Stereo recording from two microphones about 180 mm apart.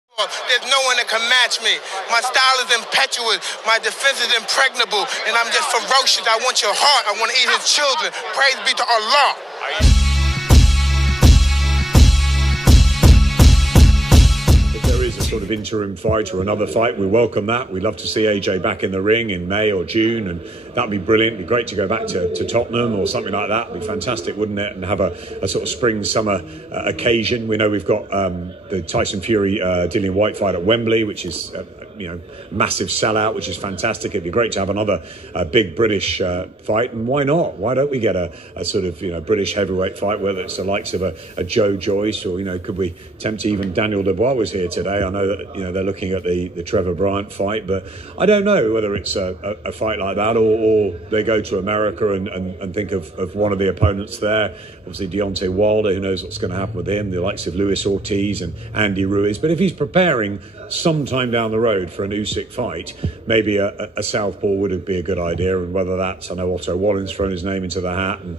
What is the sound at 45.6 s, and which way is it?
Speech, 35° right (ahead or behind).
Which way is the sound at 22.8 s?
35° right (ahead or behind).